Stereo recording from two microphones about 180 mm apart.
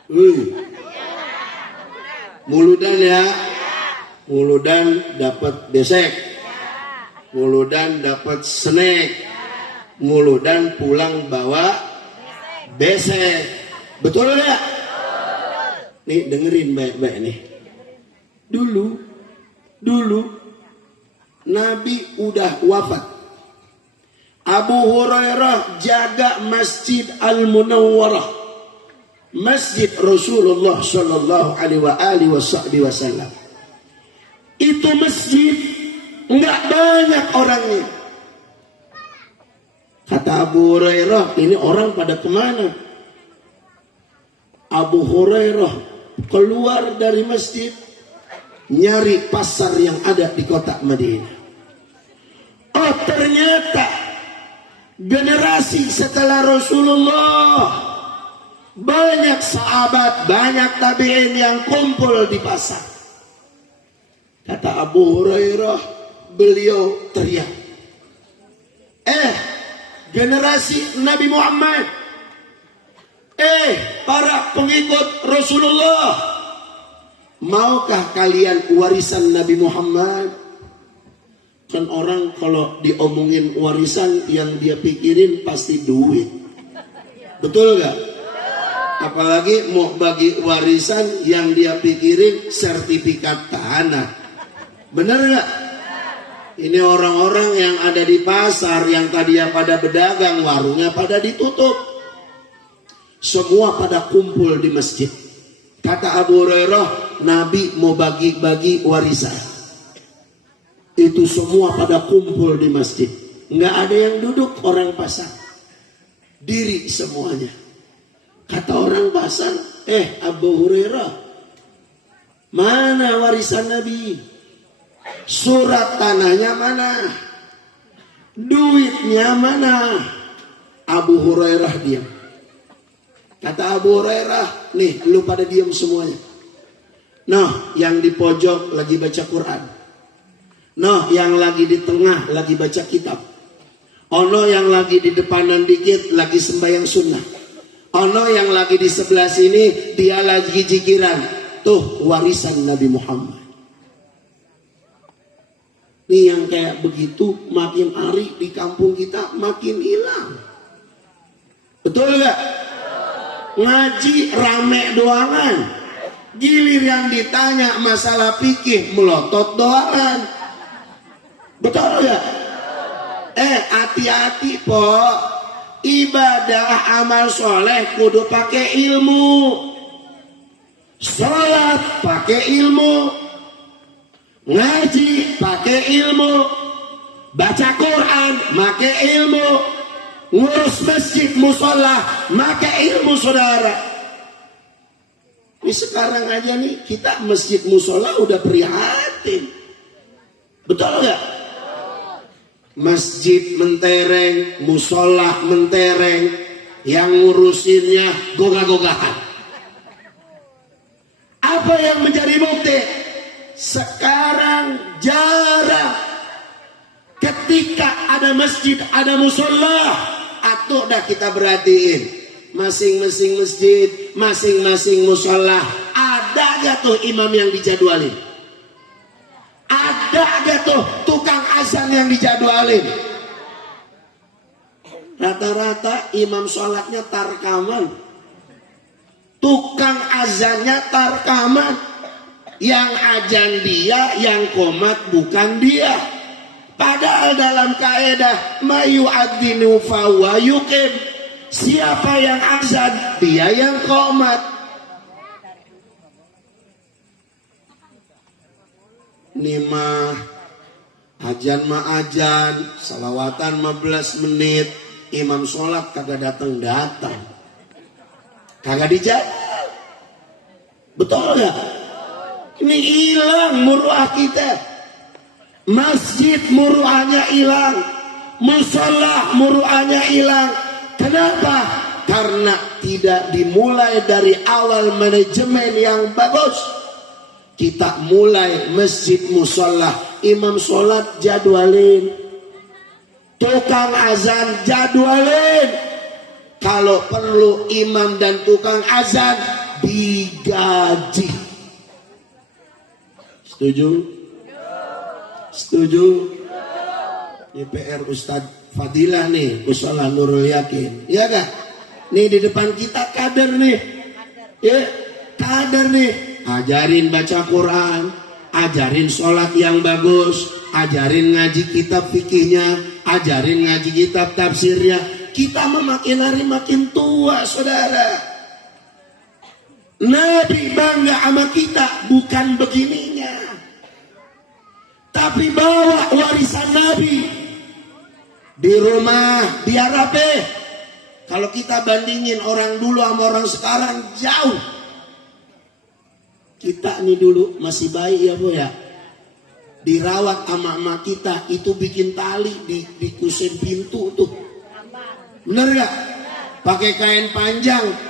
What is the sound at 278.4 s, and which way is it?
Music, 40° left (ahead or behind).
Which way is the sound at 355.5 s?
40° left (ahead or behind).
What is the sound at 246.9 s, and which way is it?
A man's voice, 45° left (ahead or behind).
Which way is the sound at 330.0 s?
40° left (ahead or behind).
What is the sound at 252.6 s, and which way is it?
Speech, 40° left (ahead or behind).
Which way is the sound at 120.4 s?
40° left (ahead or behind).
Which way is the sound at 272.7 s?
40° left (ahead or behind).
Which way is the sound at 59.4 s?
40° left (ahead or behind).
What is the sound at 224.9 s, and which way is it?
Speech, 40° right (ahead or behind).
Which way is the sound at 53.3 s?
40° right (ahead or behind).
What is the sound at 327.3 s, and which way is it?
Music, 40° left (ahead or behind).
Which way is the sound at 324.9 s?
40° left (ahead or behind).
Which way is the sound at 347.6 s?
40° left (ahead or behind).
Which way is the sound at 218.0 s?
40° right (ahead or behind).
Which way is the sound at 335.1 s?
40° left (ahead or behind).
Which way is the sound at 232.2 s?
40° left (ahead or behind).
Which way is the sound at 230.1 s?
40° left (ahead or behind).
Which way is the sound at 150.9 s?
40° right (ahead or behind).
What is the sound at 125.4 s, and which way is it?
Speech, 40° left (ahead or behind).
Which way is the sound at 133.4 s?
40° left (ahead or behind).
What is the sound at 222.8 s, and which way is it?
Speech, 40° right (ahead or behind).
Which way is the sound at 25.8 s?
40° left (ahead or behind).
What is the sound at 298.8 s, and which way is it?
Music, 40° left (ahead or behind).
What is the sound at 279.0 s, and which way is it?
Speech, 45° right (ahead or behind).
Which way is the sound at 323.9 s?
40° left (ahead or behind).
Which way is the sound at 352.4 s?
45° left (ahead or behind).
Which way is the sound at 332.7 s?
40° right (ahead or behind).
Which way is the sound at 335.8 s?
40° left (ahead or behind).